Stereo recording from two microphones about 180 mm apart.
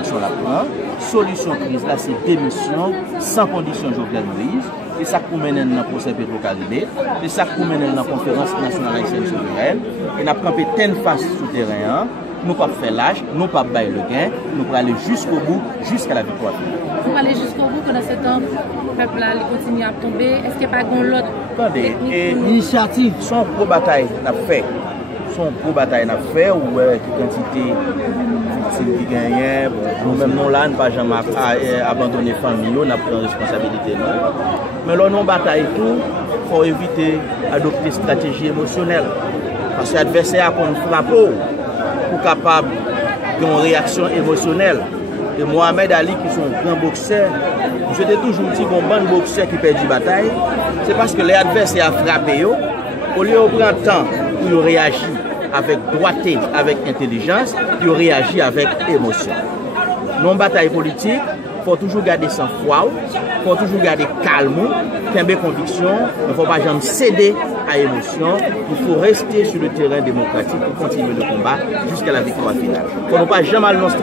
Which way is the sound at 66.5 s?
15° right (ahead or behind).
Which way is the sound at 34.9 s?
10° right (ahead or behind).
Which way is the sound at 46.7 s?
15° right (ahead or behind).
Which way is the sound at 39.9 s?
Centre (ahead or behind).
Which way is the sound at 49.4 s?
15° right (ahead or behind).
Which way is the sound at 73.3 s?
5° right (ahead or behind).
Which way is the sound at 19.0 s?
60° right (ahead or behind).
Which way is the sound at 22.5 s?
25° left (ahead or behind).